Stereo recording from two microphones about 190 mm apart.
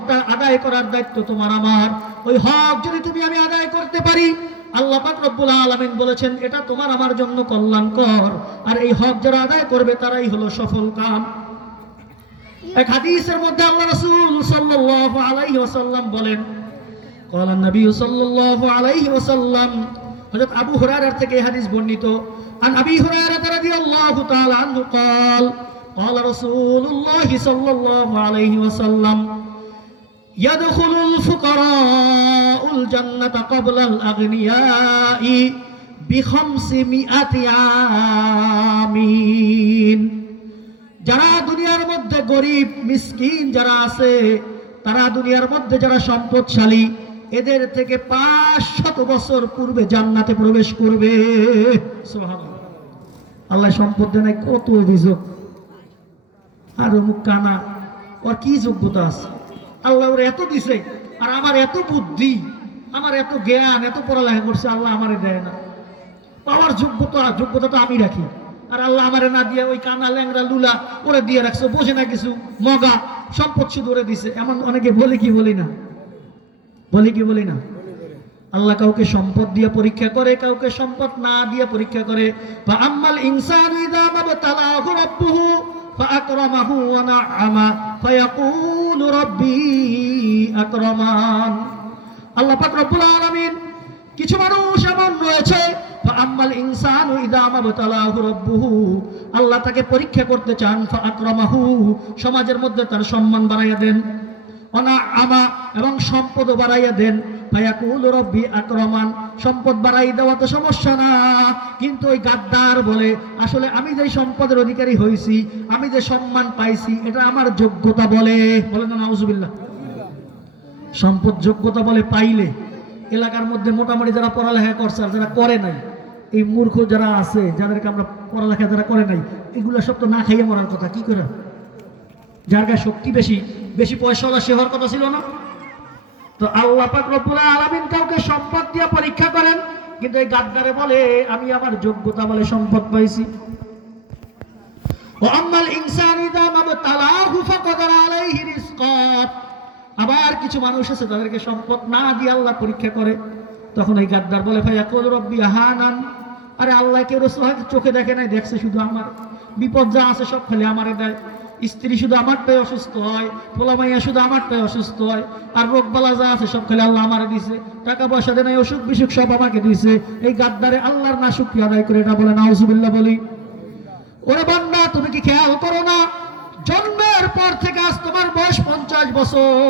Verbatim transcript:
আদায় করার দায়িত্ব তোমার আমার। ওই হক যদি তুমি আমি আদায় করতে পারি, আল্লাহ পাক রব্বুল আলামিন বলেছেন এটা তোমার আমার জন্য কল্যাণকর। আর এই হক যারা আদায় করবে তারাই হলো সফল কাম। এক হাদিসের মধ্যে আল্লাহ রাসূল সাল্লাল্লাহু আলাইহি ওয়াসাল্লাম বলেন, ক্বালা নবী সাল্লাল্লাহু আলাইহি ওয়াসাল্লাম, হযরত আবু হুরায়রা থেকে এই হাদিস বর্ণিত, আন আবি হুরায়রা রাদিয়াল্লাহু তাআলা আনহু قال قال رسول الله صلى الله عليه وسلم يدخل الفقراء الجنة قبل الأغنياء بخمسمائة عام। যারা দুনিয়ার মধ্যে গরিব মিসকিন যারা আছে, তারা দুনিয়ার মধ্যে যারা সম্পদশালী, এদের থেকে পাঁচশত বছর পূর্বে জান্নাতে প্রবেশ করবে। সুবহানাল্লাহ। আল্লাহ সম্পদ দেন কত অভিযোগ, আর অমুক কানা, ওর কি যোগ্যতা আছে, আল্লাহ ওর এত দিছে, আর আমার এত বুদ্ধি, আমার এত জ্ঞান, এত পড়ালেখা করছে, আল্লাহ আমারে দেয় না। পাওয়ার যোগ্যতা যোগ্যতা তো আমি রাখি, আর আল্লাহ আমারে না দিয়ে ওই কানা ল্যাংরা লুলা ওরে দিয়ে রাখছো, বোঝে না কিছু, মগা, সম্পদ শুধু ওরে দিছে। এমন অনেকে বলি কি বলি না, বলি কি বলি না। আল্লাহ কাউকে সম্পদ দিয়ে পরীক্ষা করে, কাউকে সম্পদ না দিয়ে পরীক্ষা করে। ফা আম্মাল ইনসানু ইযা মাবতালাহু রাব্বুহু ফাআকরামাহু ওয়া না'আমা ফায়াকুলু রাব্বি আকরামান। আল্লাহ পাক রব্বুল আলামিন, কিছু মানুষ এমন রয়েছে, ফা আম্মাল ইনসানু ইযা মাবতালাহু রাব্বুহু, আল্লাহ তাকে পরীক্ষা করতে চান, ফাআকরামাহু, সমাজের মধ্যে তার সম্মান বাড়াইয়া দেন, ওয়া না'আমা, এবং সম্পদ বাড়াইয়া দেন, ফায়াকুলু রাব্বি আকরামান। সম্পদ বাড়াই দেওয়া তো সমস্যা না, কিন্তু ওই গাদ্দার বলে আসলে আমি যে সম্পদের অধিকারী হইছি, আমি যে সম্মান পাইছি, এটা আমার যোগ্যতা বলে। বলে না নাউজুবিল্লাহ। সম্পদ যোগ্যতা বলে পাইলে এলাকার মধ্যে মোটামুটি যারা পড়ালেখা করছে আর যারা করে নাই, এই মূর্খ যারা আছে, যাদেরকে আমরা পড়ালেখা যারা করে নাই, এগুলো সব তো না খাইয়ে মরার কথা। কি করে? যার গায়ে শক্তি বেশি, বেশি পয়সাওয়ালা সে হওয়ার কথা ছিল না। তো আল্লাহ পাক রব্বুল আলামিন কাউকে সম্পদ দিয়ে পরীক্ষা করেন, কিন্তু এই গাদ্দারে বলে আমি আমার যোগ্যতা বলে সম্পদ পাইছি। ওয়া আম্মাল ইনসানু ইযা মাবতালাহু ফাকাদারা আলাইহি রিজকা। আবার কিছু মানুষ আছে তাদেরকে সম্পদ না দিয়ে আল্লাহ পরীক্ষা করে, তখন এই গাদ্দার বলে ফায়াকুল রাব্বি আহানান। আরে আল্লাহ কেউ চোখে দেখে নাই, দেখছে শুধু আমার বিপদ যা আছে সব খালি আমারে দেয়। স্ত্রী শুধু আমারটাই অসুস্থ হয়, পোলা মাইয়া শুধু আমারটাই অসুস্থ হয়, আর রোগ বালা যা আছে সব খালি আল্লাহ আমারে দিছে। টাকা পয়সা দেয় নাই, অসুখ বিসুখ সব আমাকে দিছে। এই গাদ্দারে আল্লাহর না শুকরিয়া আদায় করে এটা বলে নাউজুবিল্লাহ বলি। ওরে বান্দা, তুমি কি খেয়াল করো না, জন্মের পর থেকে আজ তোমার বয়স পঞ্চাশ বছর।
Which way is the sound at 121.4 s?
65° right (ahead or behind).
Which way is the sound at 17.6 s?
60° right (ahead or behind).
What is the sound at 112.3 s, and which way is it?
A man's voice, 65° right (ahead or behind).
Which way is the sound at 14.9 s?
65° right (ahead or behind).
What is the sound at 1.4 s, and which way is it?
A man's voice, 65° right (ahead or behind).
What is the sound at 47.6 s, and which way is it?
A man's voice, 65° right (ahead or behind).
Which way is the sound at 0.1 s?
65° right (ahead or behind).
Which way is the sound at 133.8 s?
55° left (ahead or behind).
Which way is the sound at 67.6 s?
65° right (ahead or behind).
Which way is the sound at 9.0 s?
65° right (ahead or behind).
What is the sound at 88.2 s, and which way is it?
Music, 65° right (ahead or behind).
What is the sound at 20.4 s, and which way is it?
A man's voice, 65° right (ahead or behind).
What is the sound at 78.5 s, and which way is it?
A man's voice, 65° right (ahead or behind).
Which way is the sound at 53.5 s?
65° right (ahead or behind).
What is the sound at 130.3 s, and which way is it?
A man's voice, 55° left (ahead or behind).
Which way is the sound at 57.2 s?
65° right (ahead or behind).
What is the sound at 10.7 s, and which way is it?
A man's voice, 65° right (ahead or behind).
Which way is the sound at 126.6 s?
60° right (ahead or behind).